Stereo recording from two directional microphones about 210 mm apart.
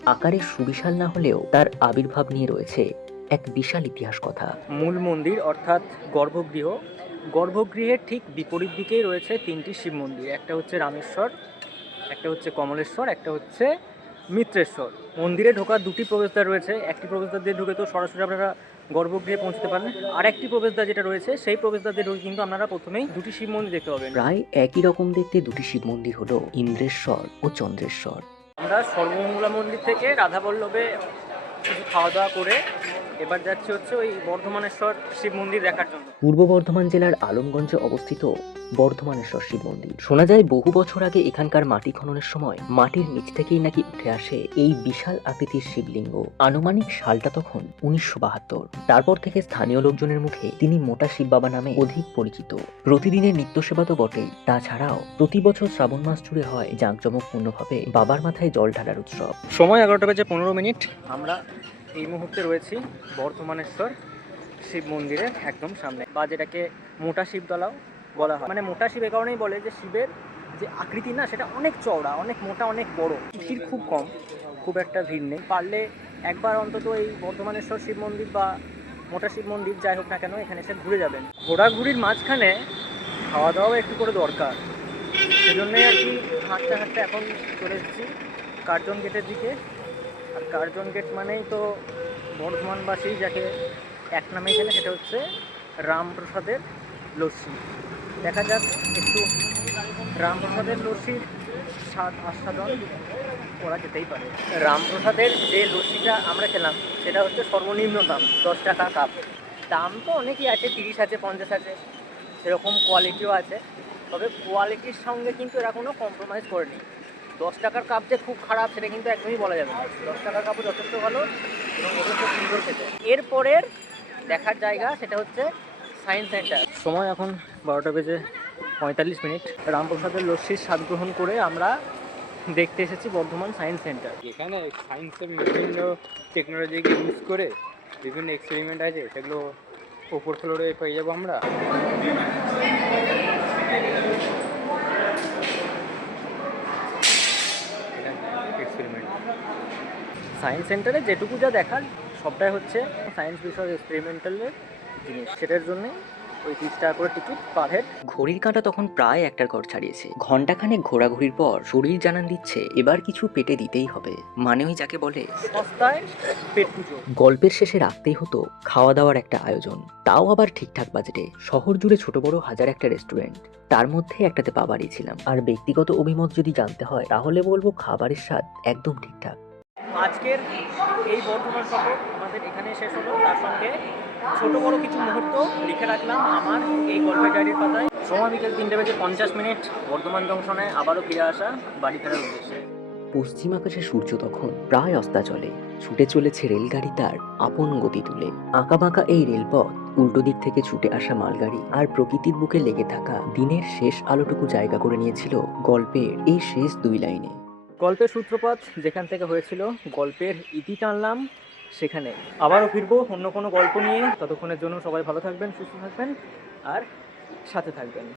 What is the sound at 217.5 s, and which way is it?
Speech, 10° right (ahead or behind).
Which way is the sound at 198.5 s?
50° left (ahead or behind).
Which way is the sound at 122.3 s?
10° right (ahead or behind).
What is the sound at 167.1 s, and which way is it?
Speech, 50° left (ahead or behind).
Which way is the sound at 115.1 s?
5° right (ahead or behind).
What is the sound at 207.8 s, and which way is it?
Speech, 5° right (ahead or behind).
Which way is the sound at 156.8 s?
15° right (ahead or behind).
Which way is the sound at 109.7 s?
10° right (ahead or behind).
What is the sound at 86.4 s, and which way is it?
Speech, 20° right (ahead or behind).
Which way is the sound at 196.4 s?
40° left (ahead or behind).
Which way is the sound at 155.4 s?
15° right (ahead or behind).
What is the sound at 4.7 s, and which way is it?
Speech, 10° right (ahead or behind).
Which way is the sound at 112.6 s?
20° right (ahead or behind).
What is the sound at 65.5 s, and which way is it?
Speech, 10° right (ahead or behind).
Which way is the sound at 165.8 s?
5° right (ahead or behind).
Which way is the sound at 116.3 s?
10° right (ahead or behind).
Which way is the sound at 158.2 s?
50° left (ahead or behind).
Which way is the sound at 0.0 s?
50° left (ahead or behind).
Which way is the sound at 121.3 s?
45° left (ahead or behind).